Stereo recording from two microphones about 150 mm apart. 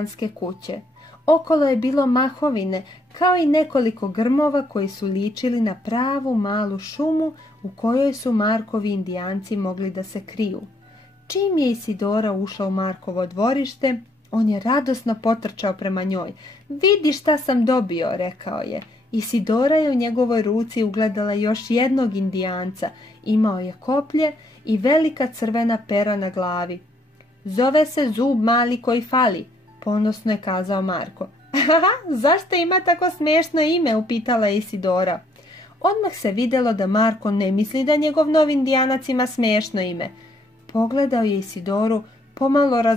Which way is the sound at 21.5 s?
30° left (ahead or behind).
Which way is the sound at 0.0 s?
25° left (ahead or behind).